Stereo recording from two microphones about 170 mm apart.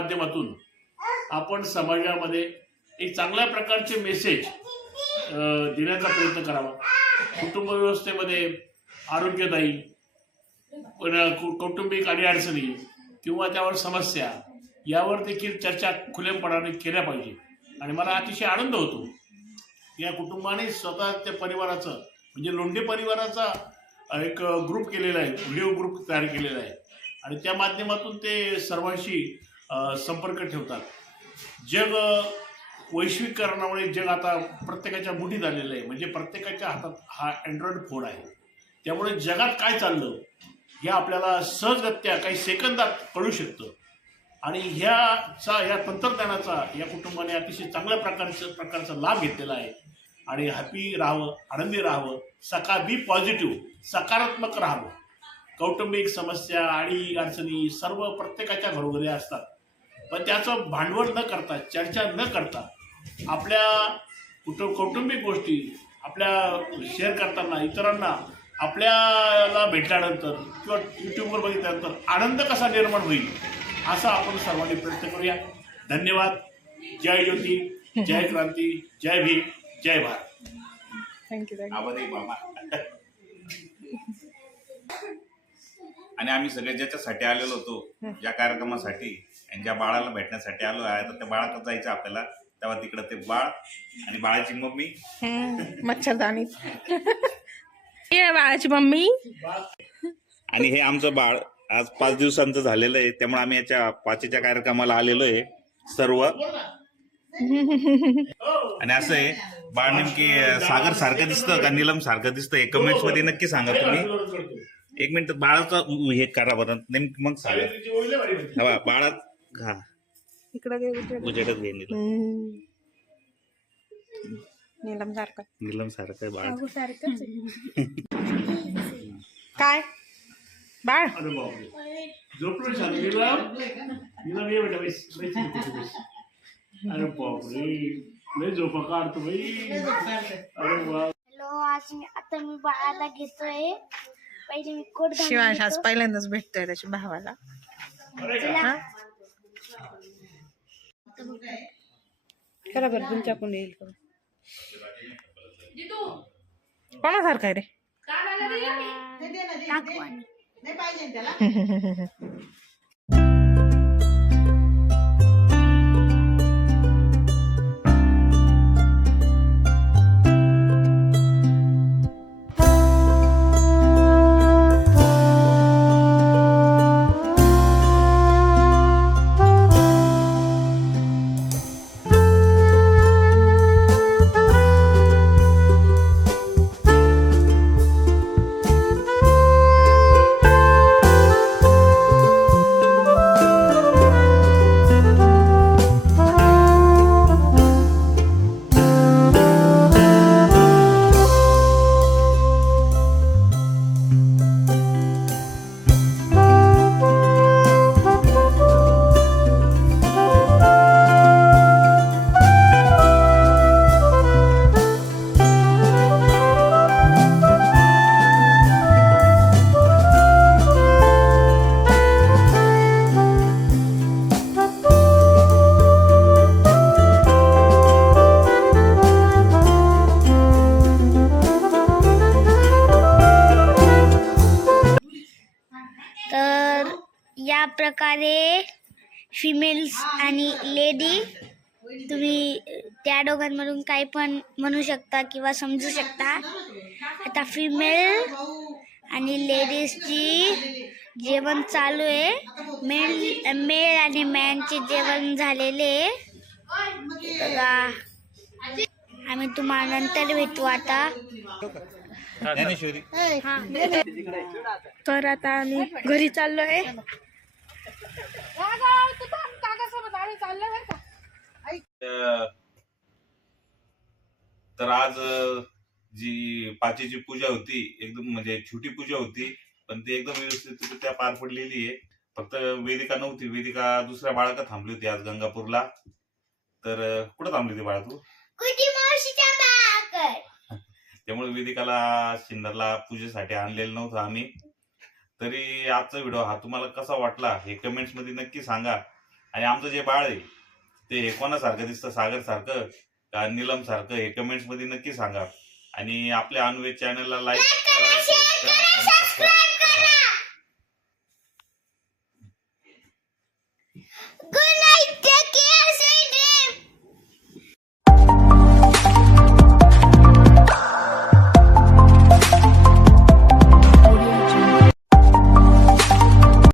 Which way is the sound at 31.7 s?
5° left (ahead or behind).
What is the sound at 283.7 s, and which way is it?
Speech, centre (ahead or behind).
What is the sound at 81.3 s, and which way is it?
A man's voice, 5° left (ahead or behind).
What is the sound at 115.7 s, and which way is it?
Speech, centre (ahead or behind).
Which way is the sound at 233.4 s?
Centre (ahead or behind).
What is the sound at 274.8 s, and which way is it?
Speech, 5° left (ahead or behind).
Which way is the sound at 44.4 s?
5° left (ahead or behind).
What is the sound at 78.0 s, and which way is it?
A man's voice, 5° left (ahead or behind).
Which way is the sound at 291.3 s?
Centre (ahead or behind).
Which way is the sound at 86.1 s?
Centre (ahead or behind).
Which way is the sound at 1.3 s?
15° left (ahead or behind).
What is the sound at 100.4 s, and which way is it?
A man's voice, 45° left (ahead or behind).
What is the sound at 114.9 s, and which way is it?
Speech, 5° right (ahead or behind).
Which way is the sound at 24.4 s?
5° left (ahead or behind).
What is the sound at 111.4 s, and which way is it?
Speech, 5° right (ahead or behind).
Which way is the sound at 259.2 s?
Centre (ahead or behind).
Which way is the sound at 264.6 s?
Centre (ahead or behind).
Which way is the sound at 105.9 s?
25° left (ahead or behind).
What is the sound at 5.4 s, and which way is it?
A man's voice, 10° left (ahead or behind).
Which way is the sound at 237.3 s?
5° left (ahead or behind).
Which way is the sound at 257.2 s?
5° left (ahead or behind).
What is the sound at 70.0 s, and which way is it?
A man's voice, 5° left (ahead or behind).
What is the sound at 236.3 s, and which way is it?
Child singing, 5° left (ahead or behind).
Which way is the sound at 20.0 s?
10° left (ahead or behind).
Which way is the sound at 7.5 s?
10° left (ahead or behind).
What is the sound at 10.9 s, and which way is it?
A man's voice, 5° left (ahead or behind).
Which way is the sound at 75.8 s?
5° left (ahead or behind).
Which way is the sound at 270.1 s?
5° left (ahead or behind).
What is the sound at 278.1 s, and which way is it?
Speech, centre (ahead or behind).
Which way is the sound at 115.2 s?
15° right (ahead or behind).